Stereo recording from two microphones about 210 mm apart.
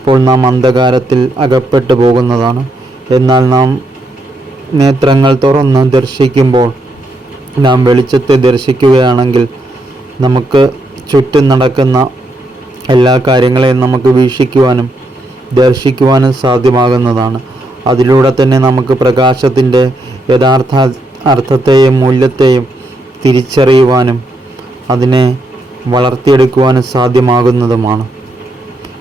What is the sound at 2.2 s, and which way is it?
Speech, 15° right (ahead or behind).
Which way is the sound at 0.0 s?
20° right (ahead or behind).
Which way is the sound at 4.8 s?
15° right (ahead or behind).